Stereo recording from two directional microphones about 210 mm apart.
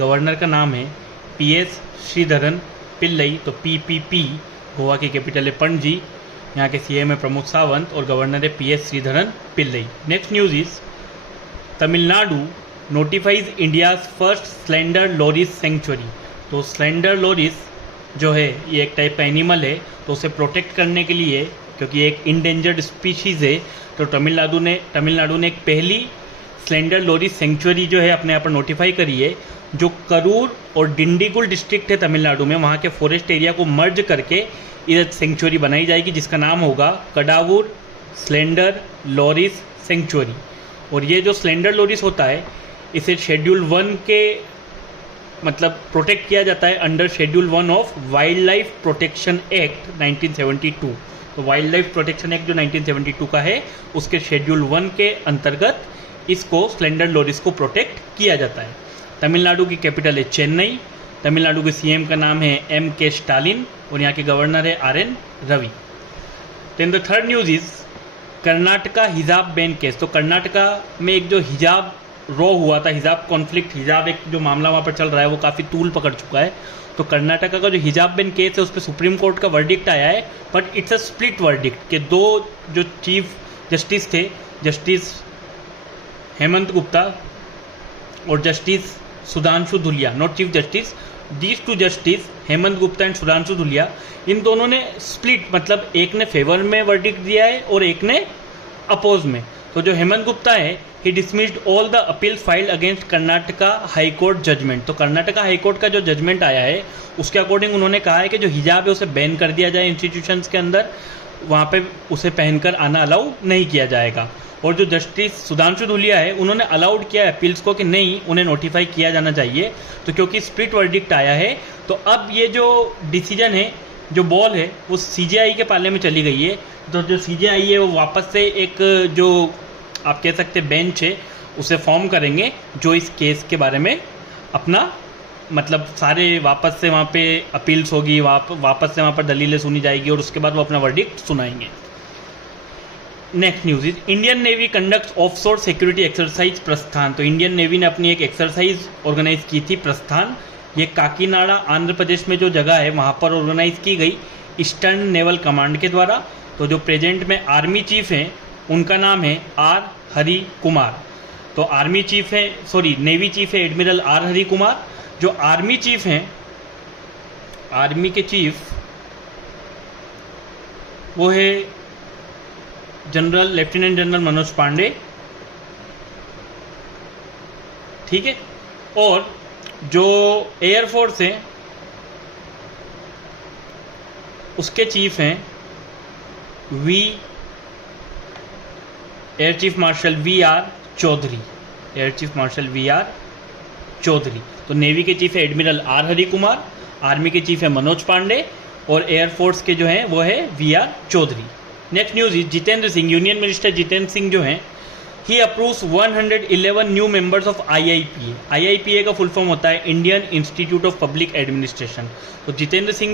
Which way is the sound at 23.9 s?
50° right (ahead or behind).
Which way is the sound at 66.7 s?
45° right (ahead or behind).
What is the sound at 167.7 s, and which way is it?
Speech, 50° right (ahead or behind).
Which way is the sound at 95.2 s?
50° right (ahead or behind).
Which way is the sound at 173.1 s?
50° right (ahead or behind).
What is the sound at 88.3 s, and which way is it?
A man's voice, 50° right (ahead or behind).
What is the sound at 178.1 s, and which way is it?
Speech, 45° right (ahead or behind).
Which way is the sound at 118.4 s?
50° right (ahead or behind).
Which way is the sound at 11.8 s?
50° right (ahead or behind).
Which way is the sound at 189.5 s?
50° right (ahead or behind).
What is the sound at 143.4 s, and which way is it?
A man's voice, 45° right (ahead or behind).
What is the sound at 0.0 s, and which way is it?
Speech, 50° right (ahead or behind).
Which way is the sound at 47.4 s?
50° right (ahead or behind).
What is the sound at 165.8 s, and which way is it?
Speech, 50° right (ahead or behind).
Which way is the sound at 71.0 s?
45° right (ahead or behind).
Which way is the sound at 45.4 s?
45° right (ahead or behind).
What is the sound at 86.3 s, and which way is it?
A man's voice, 50° right (ahead or behind).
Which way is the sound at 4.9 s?
50° right (ahead or behind).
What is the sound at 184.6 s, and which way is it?
Speech, 50° right (ahead or behind).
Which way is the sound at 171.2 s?
50° right (ahead or behind).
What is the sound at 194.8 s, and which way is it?
A man's voice, 45° right (ahead or behind).